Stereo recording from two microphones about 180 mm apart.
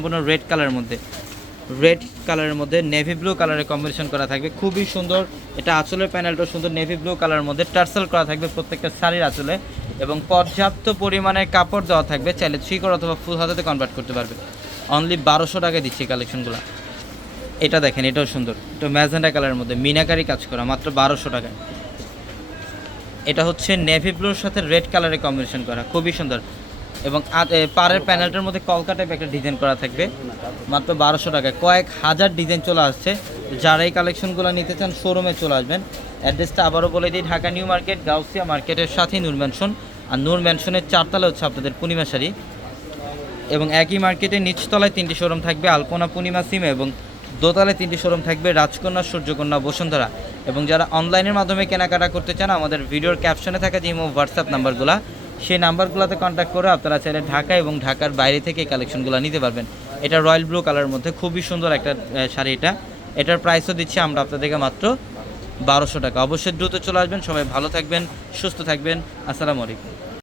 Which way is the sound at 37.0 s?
Centre (ahead or behind).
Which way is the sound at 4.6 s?
15° right (ahead or behind).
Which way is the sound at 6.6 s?
10° right (ahead or behind).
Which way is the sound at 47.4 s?
5° left (ahead or behind).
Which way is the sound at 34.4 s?
20° left (ahead or behind).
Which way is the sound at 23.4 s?
5° right (ahead or behind).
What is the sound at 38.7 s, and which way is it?
A man's voice, 5° left (ahead or behind).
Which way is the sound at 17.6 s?
Centre (ahead or behind).